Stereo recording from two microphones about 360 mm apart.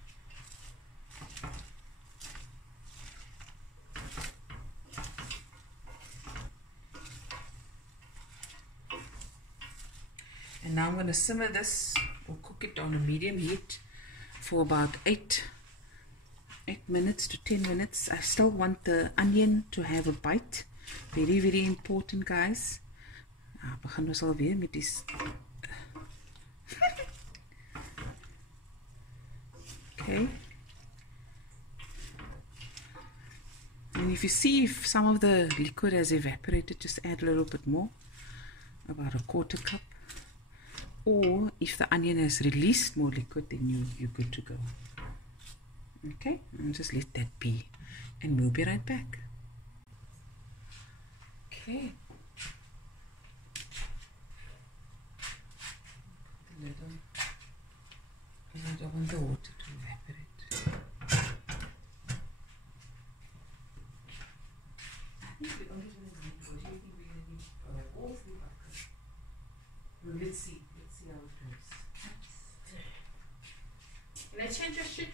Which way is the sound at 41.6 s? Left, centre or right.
Left.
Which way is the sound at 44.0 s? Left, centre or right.
Left.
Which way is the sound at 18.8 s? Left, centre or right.
Left.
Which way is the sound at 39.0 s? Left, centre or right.
Left.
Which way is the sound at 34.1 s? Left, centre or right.
Left.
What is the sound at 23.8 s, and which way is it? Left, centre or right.
Speech, left.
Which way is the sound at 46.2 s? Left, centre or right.
Left.